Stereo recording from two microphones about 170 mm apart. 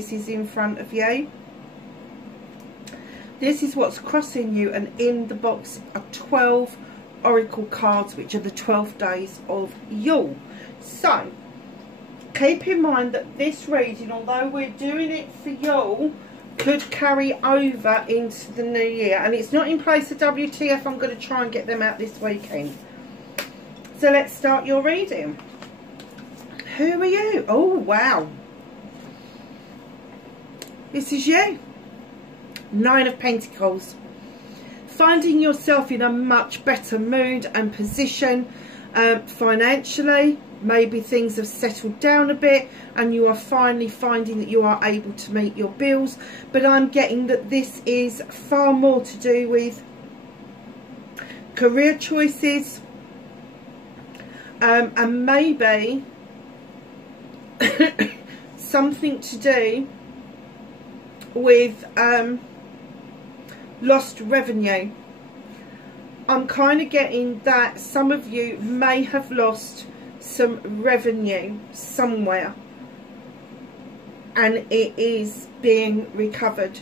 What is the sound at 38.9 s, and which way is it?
Speech, 65° right (ahead or behind).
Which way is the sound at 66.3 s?
60° right (ahead or behind).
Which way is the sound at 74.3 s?
60° right (ahead or behind).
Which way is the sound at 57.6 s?
65° right (ahead or behind).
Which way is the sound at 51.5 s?
60° right (ahead or behind).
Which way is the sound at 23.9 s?
55° right (ahead or behind).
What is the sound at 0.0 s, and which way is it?
A woman's voice, 65° right (ahead or behind).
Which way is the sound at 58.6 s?
65° right (ahead or behind).